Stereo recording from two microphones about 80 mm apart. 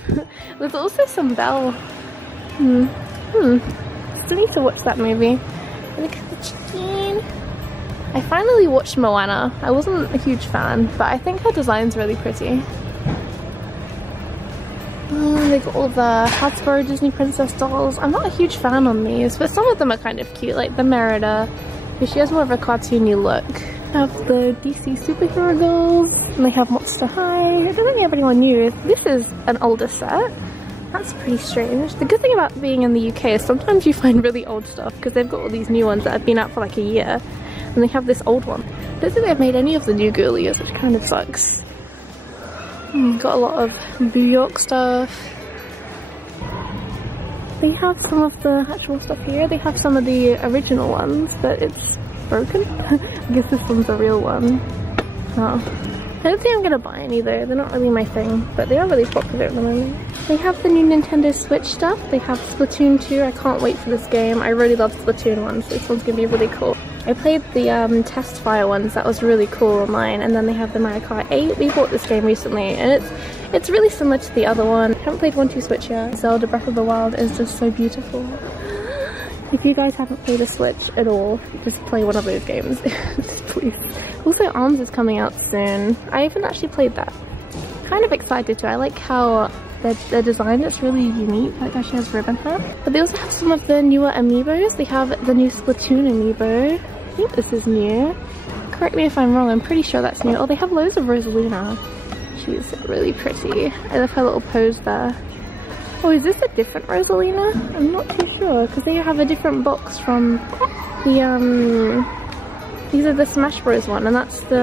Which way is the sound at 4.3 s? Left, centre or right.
Right.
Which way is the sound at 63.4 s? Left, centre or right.
Centre.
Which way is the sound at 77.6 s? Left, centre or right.
Centre.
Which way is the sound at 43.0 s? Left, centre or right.
Right.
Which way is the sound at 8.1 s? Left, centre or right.
Centre.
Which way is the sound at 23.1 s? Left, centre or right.
Centre.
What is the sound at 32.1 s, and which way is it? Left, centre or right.
Speech, right.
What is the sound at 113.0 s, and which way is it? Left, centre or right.
Speech, centre.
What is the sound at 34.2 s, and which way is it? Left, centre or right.
A woman's voice, centre.